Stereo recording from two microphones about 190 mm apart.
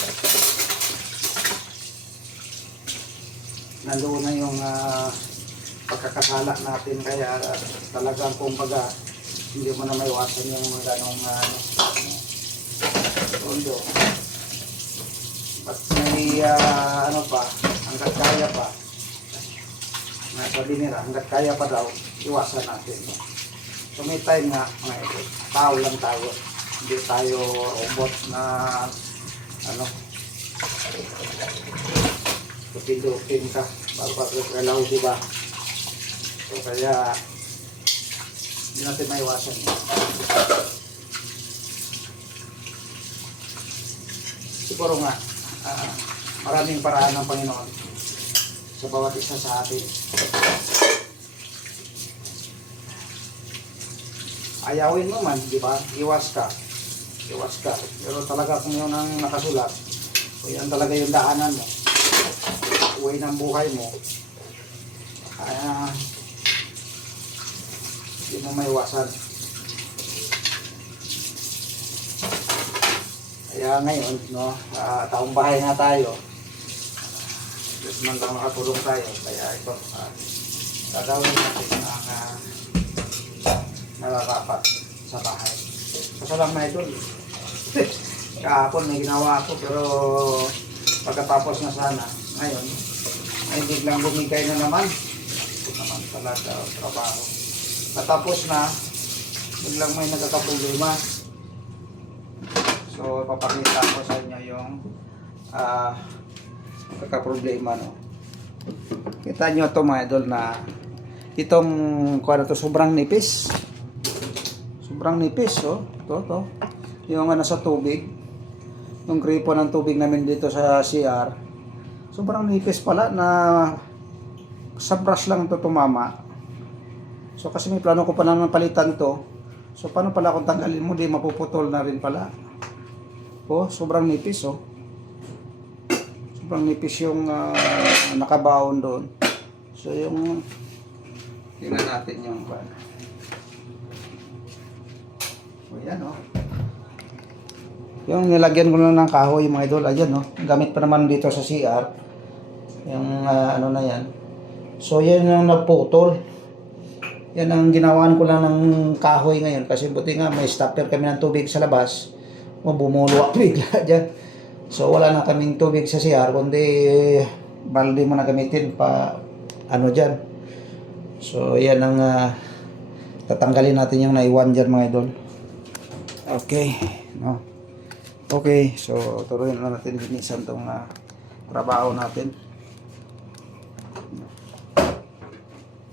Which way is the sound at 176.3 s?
35° right (ahead or behind).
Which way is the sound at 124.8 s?
15° right (ahead or behind).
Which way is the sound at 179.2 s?
15° right (ahead or behind).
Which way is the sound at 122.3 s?
15° right (ahead or behind).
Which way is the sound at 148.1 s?
25° right (ahead or behind).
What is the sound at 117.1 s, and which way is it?
A man's voice, 20° right (ahead or behind).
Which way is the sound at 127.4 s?
15° right (ahead or behind).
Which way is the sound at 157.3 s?
20° right (ahead or behind).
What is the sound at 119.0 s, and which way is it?
A man's voice, 20° right (ahead or behind).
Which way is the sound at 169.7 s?
30° right (ahead or behind).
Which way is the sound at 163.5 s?
20° right (ahead or behind).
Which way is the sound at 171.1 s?
30° right (ahead or behind).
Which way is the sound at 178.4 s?
40° right (ahead or behind).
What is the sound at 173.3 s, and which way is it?
Speech, 30° right (ahead or behind).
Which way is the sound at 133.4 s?
20° right (ahead or behind).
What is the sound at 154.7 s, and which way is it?
Speech, 25° right (ahead or behind).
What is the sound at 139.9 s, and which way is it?
A man's voice, 10° right (ahead or behind).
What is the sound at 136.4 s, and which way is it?
A man's voice, 20° right (ahead or behind).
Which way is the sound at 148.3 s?
10° right (ahead or behind).